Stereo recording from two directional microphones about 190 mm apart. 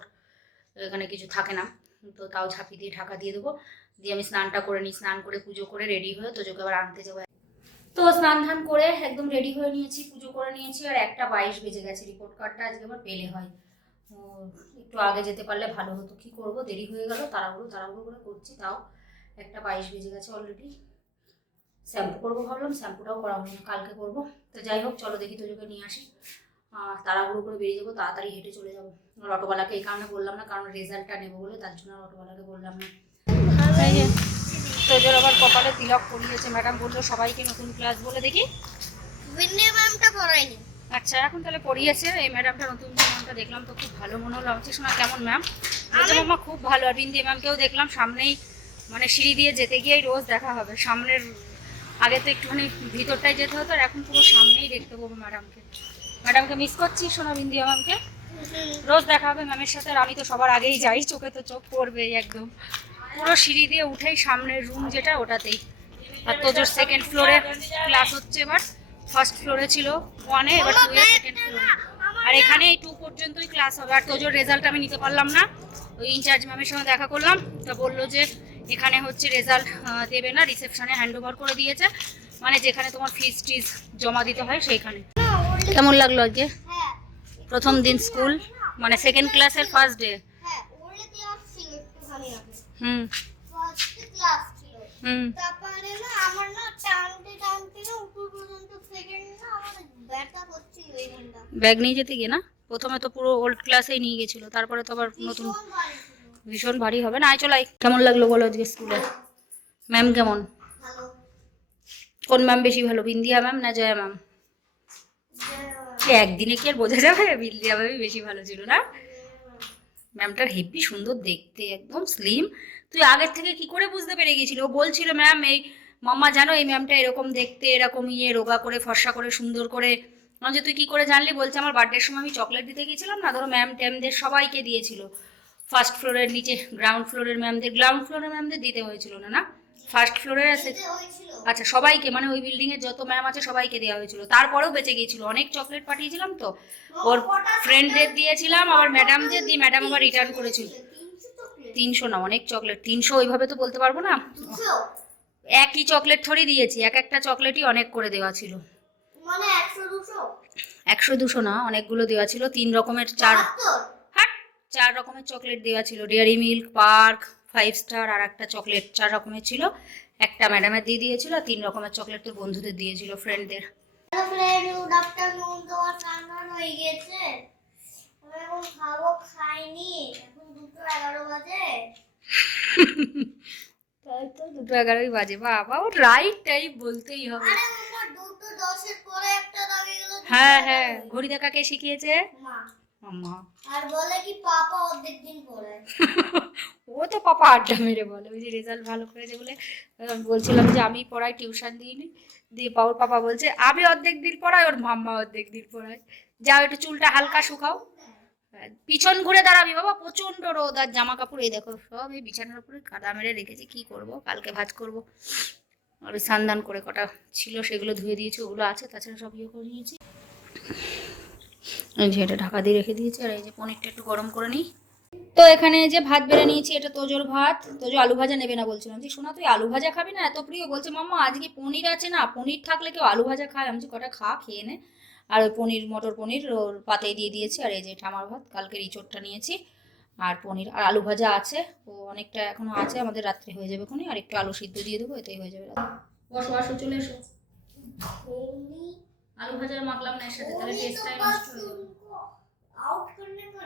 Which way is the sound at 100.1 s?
35° right (ahead or behind).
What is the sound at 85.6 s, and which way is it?
A child's voice, 20° right (ahead or behind).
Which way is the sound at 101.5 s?
5° right (ahead or behind).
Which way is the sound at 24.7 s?
5° right (ahead or behind).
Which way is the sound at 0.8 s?
10° right (ahead or behind).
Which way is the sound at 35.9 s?
15° left (ahead or behind).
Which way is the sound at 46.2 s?
5° right (ahead or behind).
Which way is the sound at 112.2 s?
15° right (ahead or behind).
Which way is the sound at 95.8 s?
20° right (ahead or behind).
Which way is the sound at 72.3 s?
Centre (ahead or behind).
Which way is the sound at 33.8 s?
10° left (ahead or behind).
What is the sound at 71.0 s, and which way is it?
A child's voice, 45° right (ahead or behind).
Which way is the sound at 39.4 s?
25° right (ahead or behind).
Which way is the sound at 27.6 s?
Centre (ahead or behind).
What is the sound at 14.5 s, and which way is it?
A woman's voice, 5° right (ahead or behind).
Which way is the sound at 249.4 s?
5° right (ahead or behind).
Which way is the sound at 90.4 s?
35° right (ahead or behind).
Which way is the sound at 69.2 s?
5° right (ahead or behind).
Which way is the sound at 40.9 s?
5° right (ahead or behind).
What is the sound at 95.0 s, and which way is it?
A woman's voice, 10° right (ahead or behind).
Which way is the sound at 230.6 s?
Centre (ahead or behind).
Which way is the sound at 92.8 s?
10° right (ahead or behind).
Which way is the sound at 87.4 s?
10° right (ahead or behind).